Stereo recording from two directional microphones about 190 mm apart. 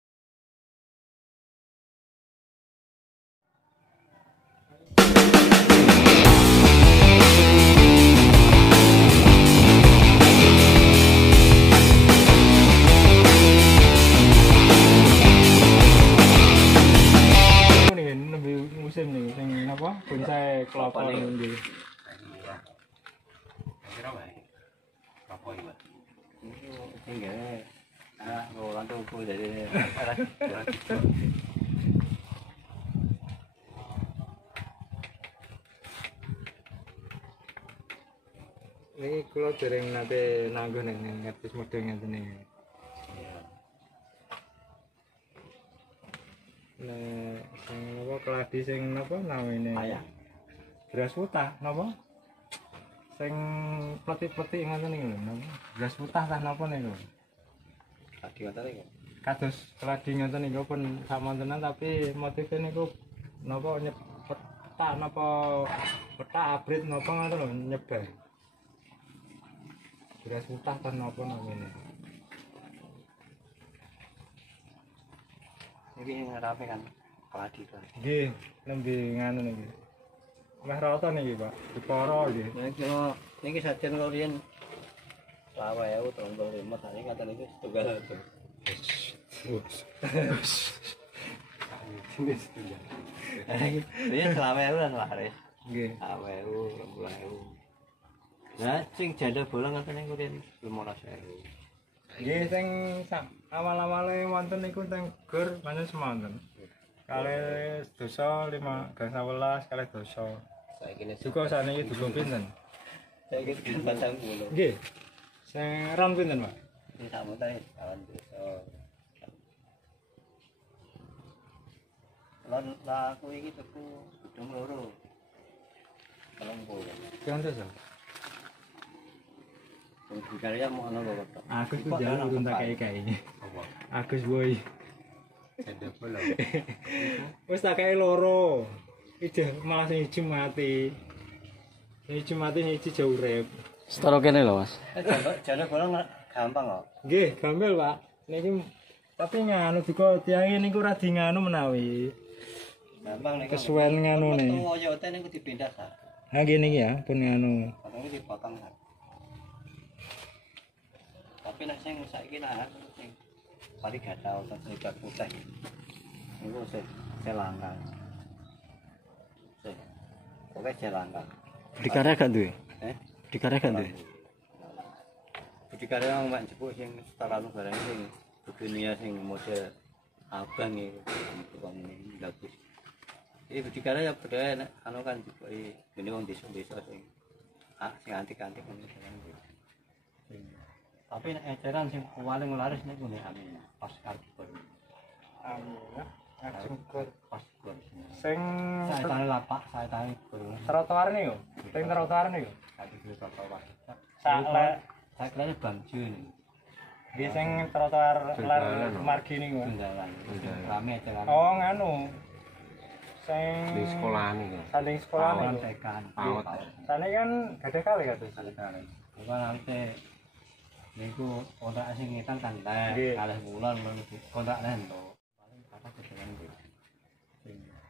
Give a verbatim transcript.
Musim nih, yang apa? Bonsai kelapa yang di. Kira baik. Kelapa juga. Tinggal. Ah, orang tu pun jadi. Ini kalau dereng nanti nanggung dengan ngerti model ngerti nih. Nah, sing apa keladi sing napa namine? Ayah. Beras putih napa? Sing peti-peti ngoten niku lho, napa? Beras putih tah napa niku? Keladi ngoten niku. Kados keladi ngoten niku pun samontenan tapi motife niku napa nyepet petak napa petak abrit napa ngoten lho nyebar. Beras putih tah napa namine? Ini rapi kan keladi kan. Nggih, nembe nganu niki. Wah rata niki, Pak. Diporo nggih. Niki niki sajen kok riyen lawa ya tahun dua ribu lima tadi kata niki tunggal itu. Sini tunggal. Ini selama ya lan laris. Nggih. Awe bulan ewu. Nah, sing jadal bola ngaten niku riyen lima belas ribu. Nggih sing awal-awale wonten niku teng gur pancen semonten. Kalih dosa lima gang sewelas kalih dosa. Saiki juga saniki duga pinten? Saiki patang puluh. Nggih. Sing ron pinten, Pak? Sing samonten kawan dosa. Lan aku iki tuku gedung loro. telung puluh. Gantes ya? Karya mau ana lho tok. Agus ku jalan untuk kei-kei. Agus boy. Cendek bola. Wis tak kei loro. Iki malah sing siji mati. Sing siji mati sing siji jauh urip. Setara kene lho, Mas. Jane bola gampang kok. Nggih, gampil, Pak. Niki tapi nganu juga tiyang niku ra di nganu menawi. Gampang nek kesuwen nganune. Oyote niku dipindah ta. Ha ngene iki ya, pun nganu. Potong dipotong ta. Tapi nek sing saiki nah sing pari gatal utawa serikat putih. Niku sing selangkang. Sing oke selangkang. Dikarya gak duwe? Eh? Dikarya gak duwe? Dikarya wong mak jebuk sing setara barang sing dunia sing model abang iki wong bagus. Iki dikarya ya padha nek anu kan jebuk ngene wong desa-desa sing ah sing antik-antik ngono. Tapi nek eceran sing paling laris niku nek Amin pas kalbur. Amin ngajengkur pas kalbur. Sing saetane lapak, saetane guru. Trotoar niku. Sing trotoar niku. Ati trotoar. Sak saklane bangju niku. Nggih sing trotoar lar margi niku. Rame eceran. Oh nganu. Sing di sekolahan niku. Sanding sekolahan tekan. Sane kan gadah kali kados. Kali. Bukan nanti niku kontrak sing ngetan santai kalih wulan kontrak lento paling kata kedengan iki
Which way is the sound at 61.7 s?
30° right (ahead or behind).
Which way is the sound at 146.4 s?
15° left (ahead or behind).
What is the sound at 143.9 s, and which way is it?
A man's voice, 25° left (ahead or behind).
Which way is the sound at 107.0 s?
15° left (ahead or behind).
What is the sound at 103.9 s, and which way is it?
Speech, 15° right (ahead or behind).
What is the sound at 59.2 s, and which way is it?
Speech, 5° right (ahead or behind).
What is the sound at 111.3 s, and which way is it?
Speech, 30° left (ahead or behind).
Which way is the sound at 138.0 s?
40° right (ahead or behind).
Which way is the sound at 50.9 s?
30° right (ahead or behind).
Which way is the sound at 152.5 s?
35° left (ahead or behind).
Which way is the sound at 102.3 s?
35° right (ahead or behind).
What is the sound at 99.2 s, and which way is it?
Speech, 25° left (ahead or behind).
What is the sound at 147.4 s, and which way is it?
Speech, 25° right (ahead or behind).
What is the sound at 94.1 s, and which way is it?
A man's voice, 30° left (ahead or behind).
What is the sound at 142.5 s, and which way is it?
Speech, 30° right (ahead or behind).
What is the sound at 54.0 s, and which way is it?
Speech, 10° right (ahead or behind).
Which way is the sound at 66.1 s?
45° right (ahead or behind).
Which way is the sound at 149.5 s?
25° right (ahead or behind).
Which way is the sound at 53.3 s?
30° right (ahead or behind).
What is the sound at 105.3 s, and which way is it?
Speech, 5° right (ahead or behind).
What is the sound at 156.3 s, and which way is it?
Speech, 50° left (ahead or behind).